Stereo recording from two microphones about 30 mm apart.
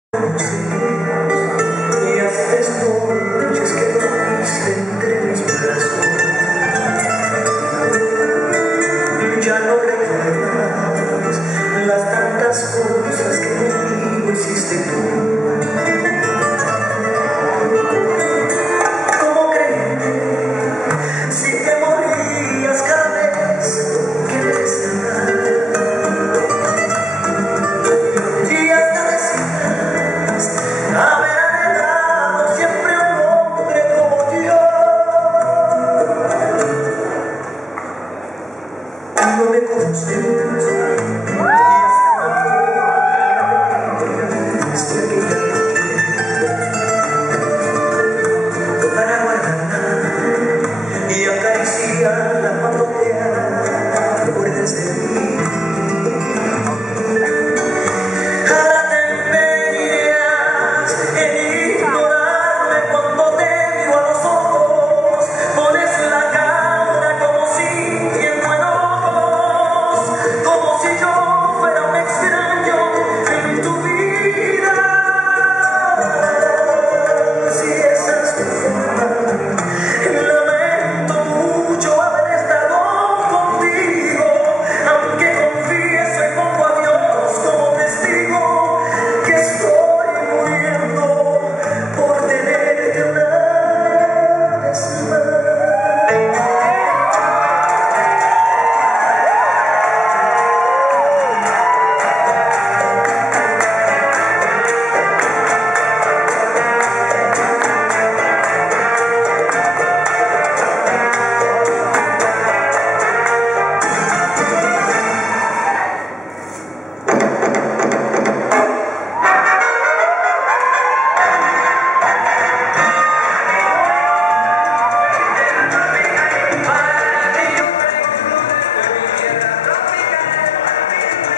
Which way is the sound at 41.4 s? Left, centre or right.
Centre.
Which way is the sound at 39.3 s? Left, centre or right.
Centre.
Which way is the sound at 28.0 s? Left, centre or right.
Right.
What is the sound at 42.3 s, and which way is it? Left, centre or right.
Howl, centre.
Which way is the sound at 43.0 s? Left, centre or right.
Centre.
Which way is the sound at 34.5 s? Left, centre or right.
Centre.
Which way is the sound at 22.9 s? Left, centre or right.
Centre.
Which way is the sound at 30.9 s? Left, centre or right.
Right.